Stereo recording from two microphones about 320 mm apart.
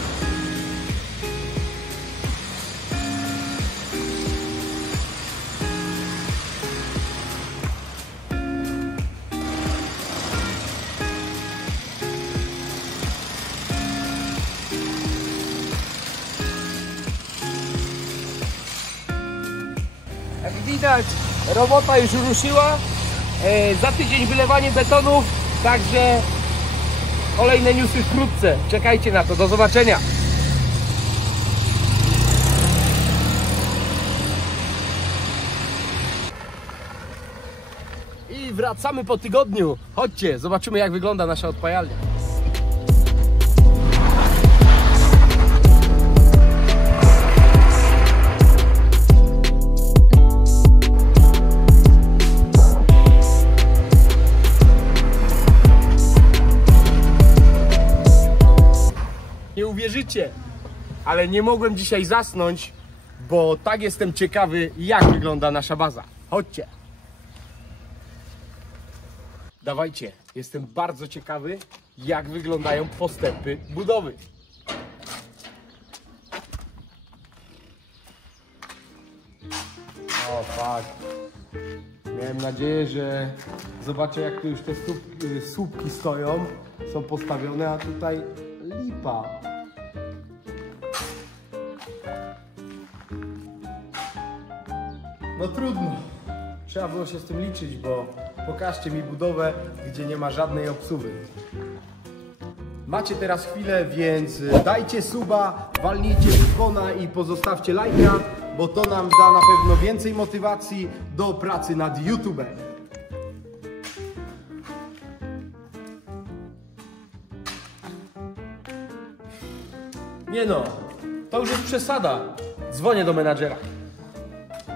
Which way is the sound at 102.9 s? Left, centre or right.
Centre.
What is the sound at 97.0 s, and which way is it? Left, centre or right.
Speech, centre.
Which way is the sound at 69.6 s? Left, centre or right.
Centre.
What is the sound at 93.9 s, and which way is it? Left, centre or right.
Music, centre.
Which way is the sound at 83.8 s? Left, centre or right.
Centre.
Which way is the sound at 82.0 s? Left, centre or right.
Centre.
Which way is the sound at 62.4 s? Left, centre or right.
Centre.